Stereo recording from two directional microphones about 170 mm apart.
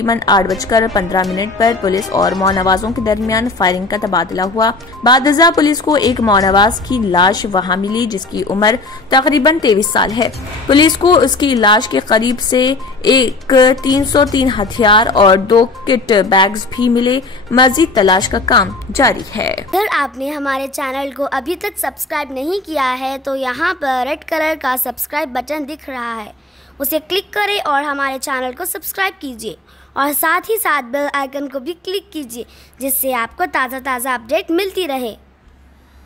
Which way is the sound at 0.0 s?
20° left (ahead or behind).